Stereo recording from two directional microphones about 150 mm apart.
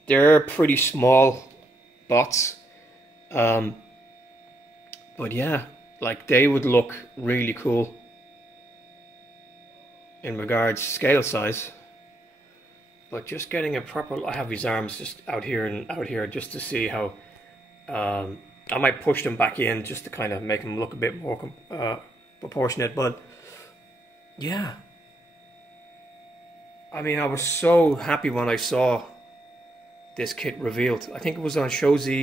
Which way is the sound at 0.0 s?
10° left (ahead or behind).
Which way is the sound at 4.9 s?
15° left (ahead or behind).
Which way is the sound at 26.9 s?
15° left (ahead or behind).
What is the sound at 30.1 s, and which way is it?
Speech, 5° left (ahead or behind).